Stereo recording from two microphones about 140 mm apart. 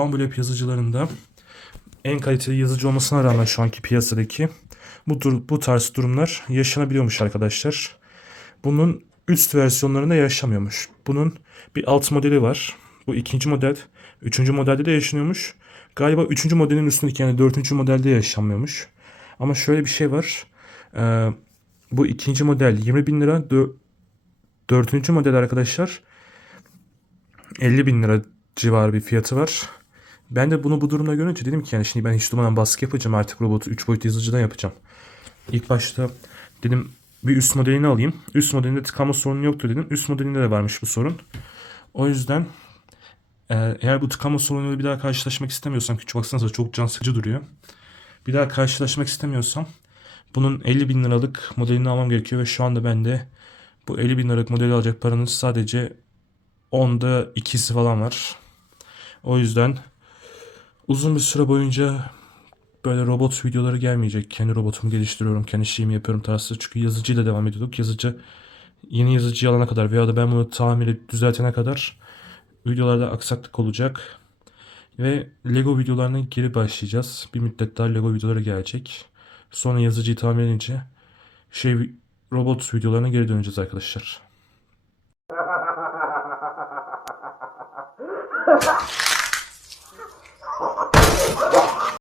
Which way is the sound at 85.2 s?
Centre (ahead or behind).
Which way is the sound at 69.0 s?
45° left (ahead or behind).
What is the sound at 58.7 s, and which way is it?
Gasp, 40° left (ahead or behind).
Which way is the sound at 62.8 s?
40° left (ahead or behind).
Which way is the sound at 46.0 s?
5° left (ahead or behind).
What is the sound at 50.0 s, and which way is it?
Speech, 30° left (ahead or behind).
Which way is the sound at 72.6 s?
40° left (ahead or behind).